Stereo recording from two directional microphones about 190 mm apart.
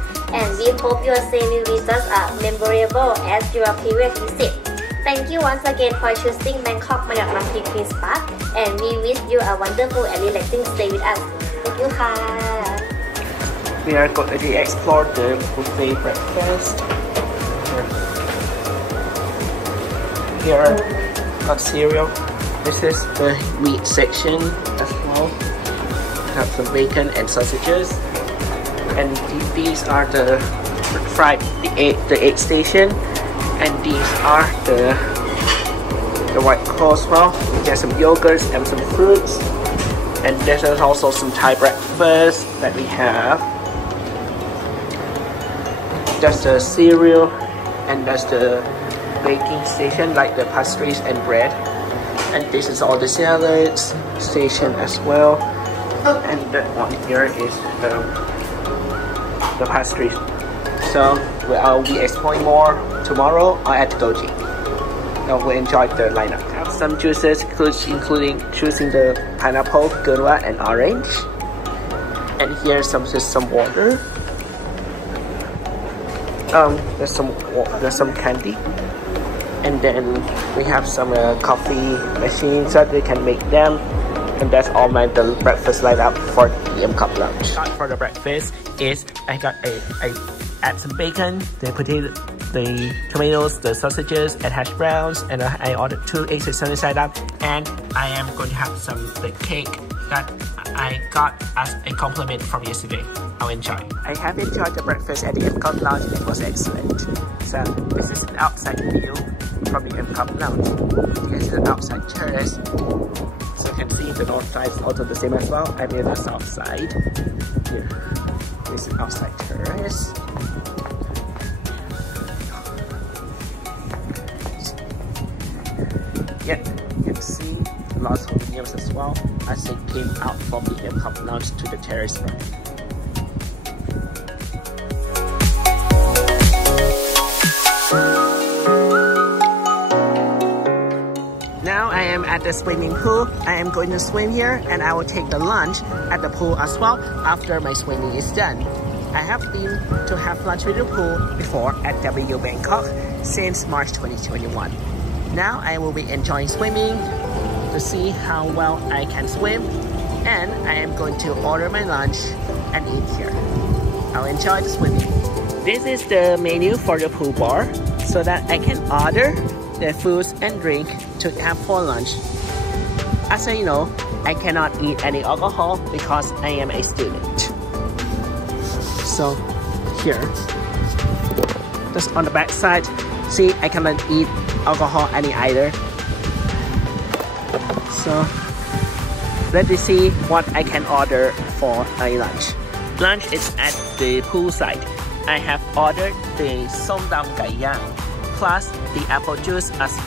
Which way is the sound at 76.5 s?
Centre (ahead or behind).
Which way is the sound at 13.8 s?
5° right (ahead or behind).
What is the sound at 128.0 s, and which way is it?
Speech, 15° right (ahead or behind).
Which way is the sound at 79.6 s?
25° right (ahead or behind).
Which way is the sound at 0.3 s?
Centre (ahead or behind).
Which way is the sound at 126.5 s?
10° right (ahead or behind).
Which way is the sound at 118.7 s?
15° right (ahead or behind).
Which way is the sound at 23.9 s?
25° right (ahead or behind).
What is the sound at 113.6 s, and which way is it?
Music, 5° right (ahead or behind).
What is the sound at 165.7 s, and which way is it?
Speech, 5° right (ahead or behind).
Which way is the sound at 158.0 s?
25° right (ahead or behind).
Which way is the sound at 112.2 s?
20° right (ahead or behind).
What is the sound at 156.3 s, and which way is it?
Speech, 20° right (ahead or behind).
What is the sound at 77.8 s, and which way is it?
Speech, 15° right (ahead or behind).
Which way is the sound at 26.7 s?
20° right (ahead or behind).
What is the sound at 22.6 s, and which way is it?
Speech, 10° right (ahead or behind).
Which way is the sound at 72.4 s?
20° right (ahead or behind).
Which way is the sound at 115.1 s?
10° right (ahead or behind).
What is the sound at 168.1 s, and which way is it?
Speech, 15° right (ahead or behind).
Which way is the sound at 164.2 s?
15° right (ahead or behind).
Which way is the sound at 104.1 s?
15° right (ahead or behind).